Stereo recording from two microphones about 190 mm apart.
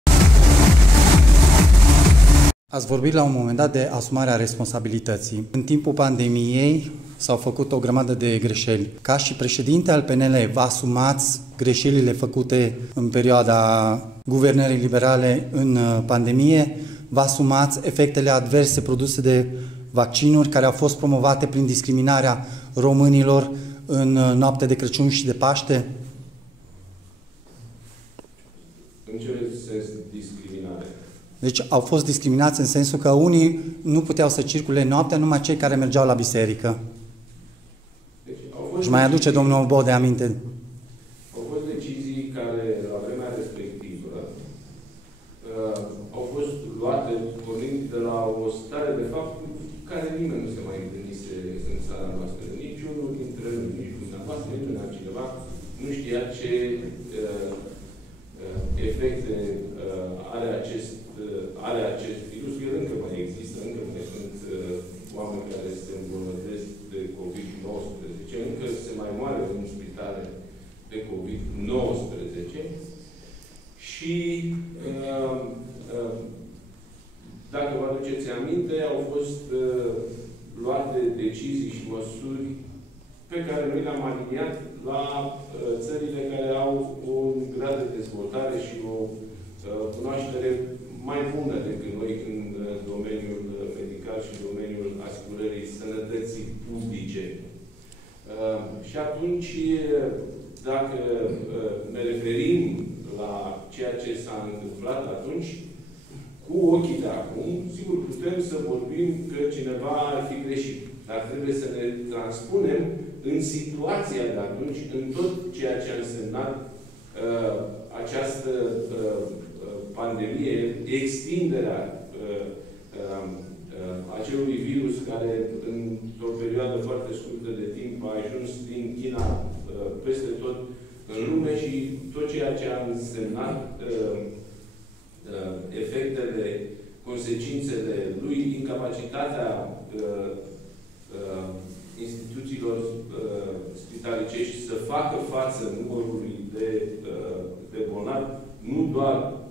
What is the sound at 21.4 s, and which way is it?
A man's voice, 20° right (ahead or behind).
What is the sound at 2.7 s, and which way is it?
A man's voice, 20° right (ahead or behind).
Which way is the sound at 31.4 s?
20° right (ahead or behind).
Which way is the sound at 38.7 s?
15° right (ahead or behind).